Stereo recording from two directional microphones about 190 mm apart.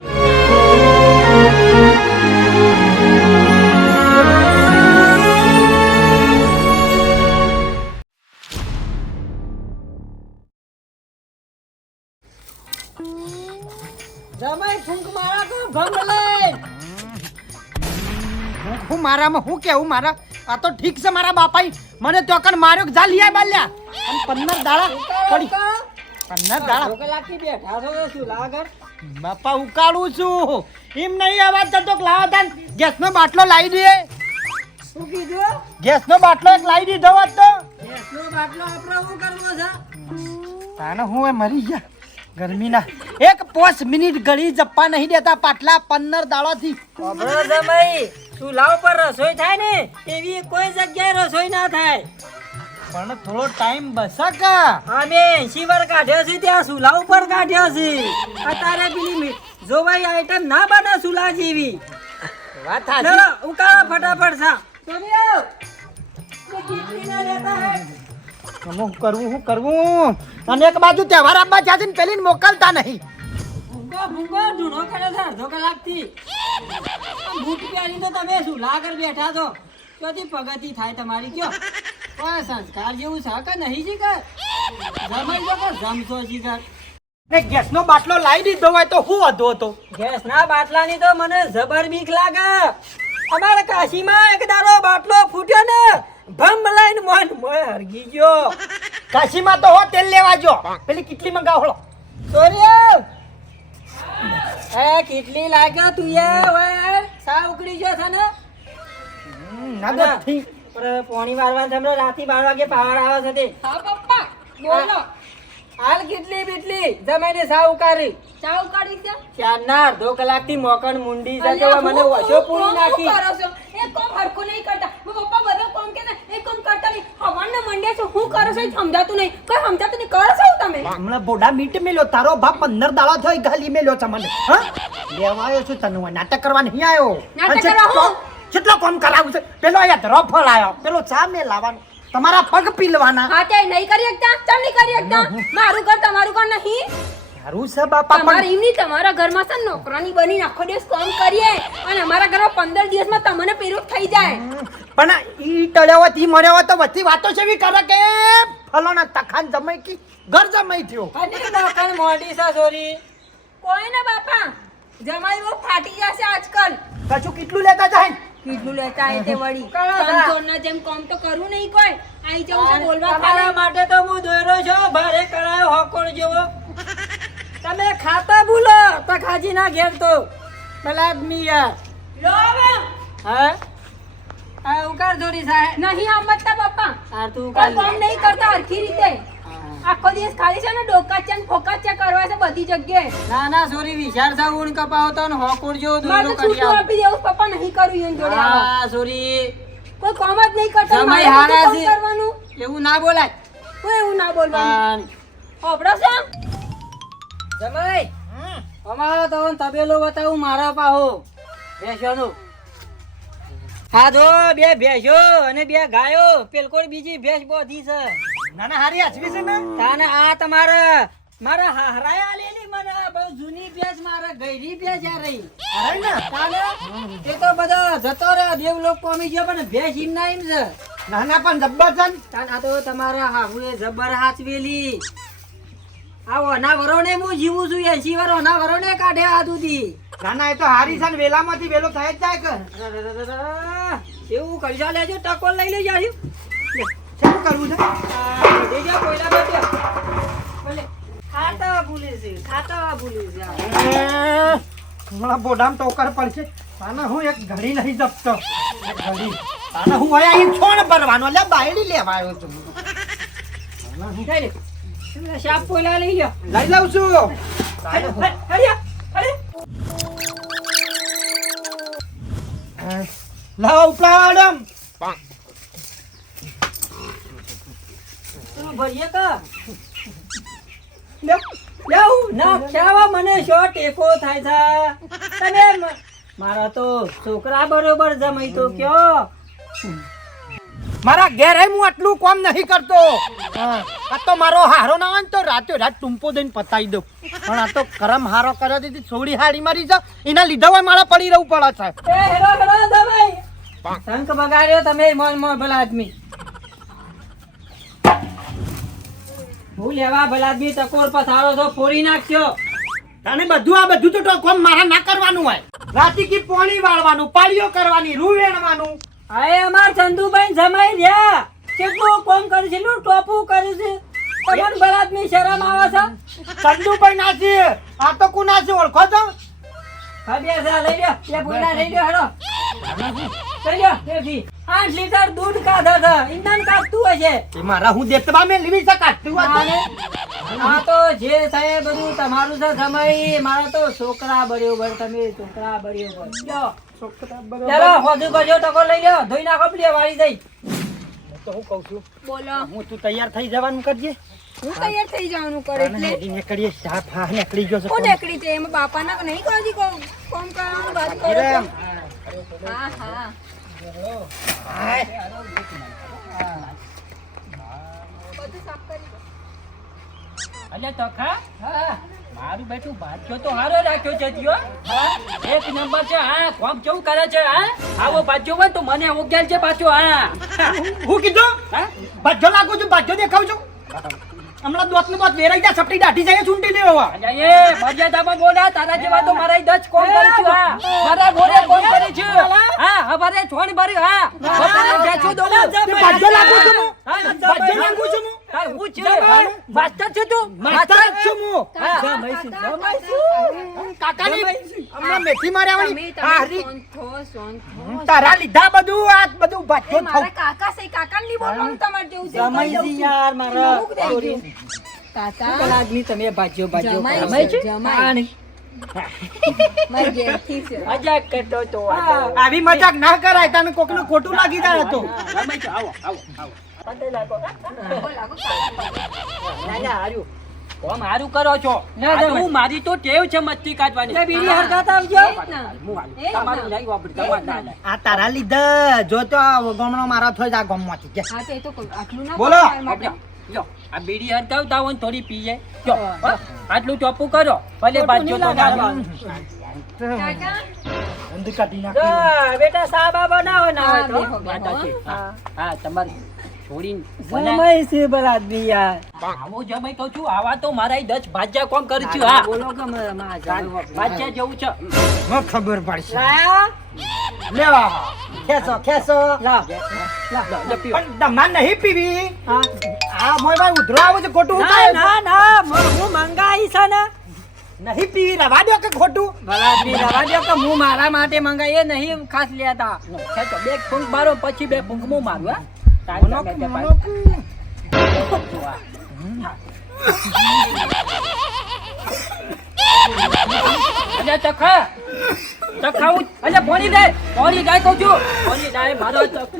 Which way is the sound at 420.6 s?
Centre (ahead or behind).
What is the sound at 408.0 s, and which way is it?
Speech, 5° left (ahead or behind).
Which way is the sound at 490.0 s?
20° right (ahead or behind).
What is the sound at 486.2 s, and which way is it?
A woman's voice, 15° right (ahead or behind).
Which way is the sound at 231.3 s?
50° right (ahead or behind).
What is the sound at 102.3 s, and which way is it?
A woman's voice, 20° right (ahead or behind).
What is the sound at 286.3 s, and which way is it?
Speech, 40° right (ahead or behind).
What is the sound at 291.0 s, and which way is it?
Speech, 10° right (ahead or behind).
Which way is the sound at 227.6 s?
15° right (ahead or behind).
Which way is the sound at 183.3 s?
5° right (ahead or behind).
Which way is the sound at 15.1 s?
20° right (ahead or behind).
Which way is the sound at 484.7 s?
25° left (ahead or behind).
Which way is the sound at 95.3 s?
15° right (ahead or behind).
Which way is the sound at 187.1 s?
10° right (ahead or behind).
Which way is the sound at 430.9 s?
5° right (ahead or behind).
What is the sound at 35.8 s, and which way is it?
Speech, centre (ahead or behind).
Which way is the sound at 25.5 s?
20° right (ahead or behind).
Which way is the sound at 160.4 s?
25° right (ahead or behind).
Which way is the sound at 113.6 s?
30° right (ahead or behind).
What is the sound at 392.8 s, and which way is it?
A woman's voice, centre (ahead or behind).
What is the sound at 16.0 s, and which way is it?
Wind chime, 20° right (ahead or behind).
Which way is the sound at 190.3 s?
15° right (ahead or behind).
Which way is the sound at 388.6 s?
10° right (ahead or behind).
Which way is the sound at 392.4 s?
20° right (ahead or behind).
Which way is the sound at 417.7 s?
45° left (ahead or behind).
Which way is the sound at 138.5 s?
15° right (ahead or behind).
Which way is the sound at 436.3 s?
10° right (ahead or behind).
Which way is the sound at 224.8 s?
15° right (ahead or behind).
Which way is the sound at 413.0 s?
15° right (ahead or behind).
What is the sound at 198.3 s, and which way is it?
Speech, 5° right (ahead or behind).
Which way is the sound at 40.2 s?
Centre (ahead or behind).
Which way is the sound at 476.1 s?
5° right (ahead or behind).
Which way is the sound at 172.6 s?
30° right (ahead or behind).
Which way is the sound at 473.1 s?
15° right (ahead or behind).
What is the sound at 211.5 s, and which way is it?
Music, centre (ahead or behind).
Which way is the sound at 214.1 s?
55° right (ahead or behind).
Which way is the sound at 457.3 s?
5° right (ahead or behind).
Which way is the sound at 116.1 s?
10° right (ahead or behind).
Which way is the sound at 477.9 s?
15° right (ahead or behind).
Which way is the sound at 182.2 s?
40° right (ahead or behind).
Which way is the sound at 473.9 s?
5° right (ahead or behind).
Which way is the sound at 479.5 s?
Centre (ahead or behind).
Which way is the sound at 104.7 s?
20° right (ahead or behind).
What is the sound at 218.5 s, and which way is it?
A man's voice, 60° right (ahead or behind).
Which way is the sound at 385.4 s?
Centre (ahead or behind).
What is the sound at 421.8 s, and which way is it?
A woman's voice, 20° right (ahead or behind).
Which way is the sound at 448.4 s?
20° right (ahead or behind).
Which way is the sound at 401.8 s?
5° right (ahead or behind).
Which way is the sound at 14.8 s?
Centre (ahead or behind).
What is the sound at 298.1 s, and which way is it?
Speech, 10° right (ahead or behind).